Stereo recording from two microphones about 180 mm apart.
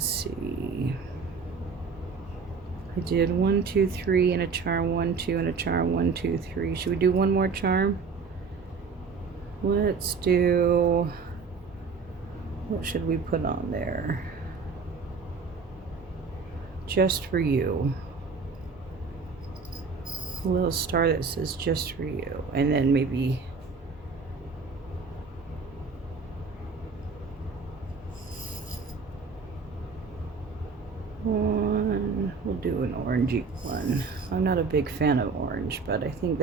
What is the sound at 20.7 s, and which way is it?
Speech, 60° right (ahead or behind).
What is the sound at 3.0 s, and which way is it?
Speech, 60° right (ahead or behind).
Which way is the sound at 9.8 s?
60° right (ahead or behind).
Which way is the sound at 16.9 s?
60° right (ahead or behind).